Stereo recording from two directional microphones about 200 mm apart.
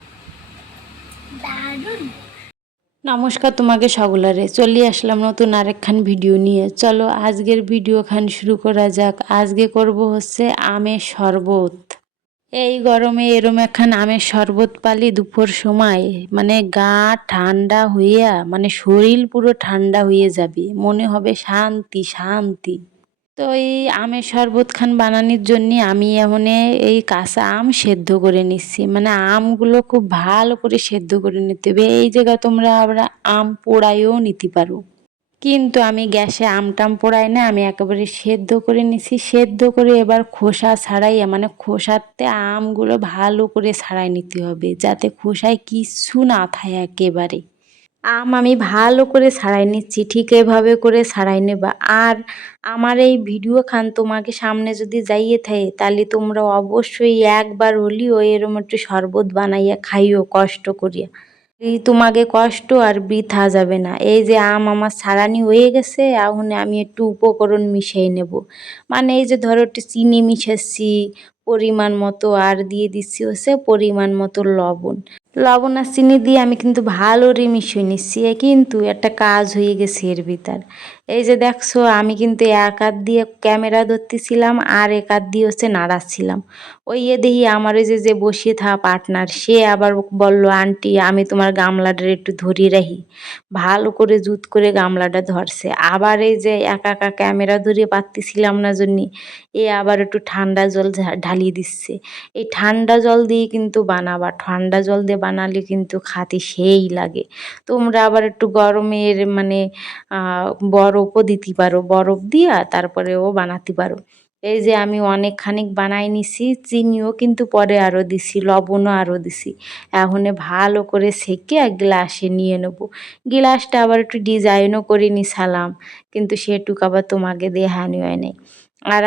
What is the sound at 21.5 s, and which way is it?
A woman's voice, 40° right (ahead or behind).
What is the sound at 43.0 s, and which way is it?
Speech, 40° right (ahead or behind).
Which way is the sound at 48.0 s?
10° right (ahead or behind).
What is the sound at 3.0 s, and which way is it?
A woman's voice, 35° right (ahead or behind).